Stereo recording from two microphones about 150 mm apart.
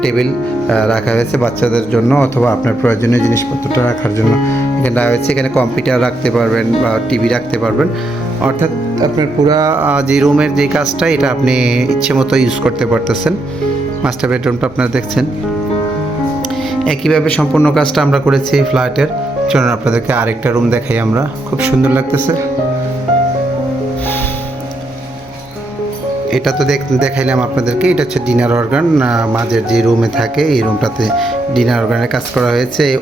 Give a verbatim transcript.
Table রাখা হয়েছে বাচ্চাদের জন্য অথবা আপনার প্রয়োজনীয় জিনিসপত্রটা রাখার জন্য এখানে রাখা হয়েছে। এখানে কম্পিউটার রাখতে পারবেন বা টিভি রাখতে পারবেন, অর্থাৎ আপনার পুরা যে রুমের যে কাজটা এটা আপনি ইচ্ছে মতো ইউজ করতে পারতেছেন। মাস্টার বেডরুমটা আপনারা দেখছেন, একইভাবে সম্পূর্ণ কাজটা আমরা করেছি ফ্ল্যাটের। চলুন আপনাদেরকে আরেকটা রুম দেখাই আমরা, খুব সুন্দর লাগতেছে। এটা তো দেখাইলাম আপনাদেরকে, এটা হচ্ছে ডিনার অর্গান, মাঝের যে রুমে থাকে এই রুমটাতে ডিনার অর্গানের কাজ করা হয়েছে।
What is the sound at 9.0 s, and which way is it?
Speech, 25° right (ahead or behind).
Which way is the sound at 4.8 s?
10° left (ahead or behind).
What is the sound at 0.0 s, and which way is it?
A man's voice, 5° left (ahead or behind).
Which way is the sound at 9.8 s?
5° right (ahead or behind).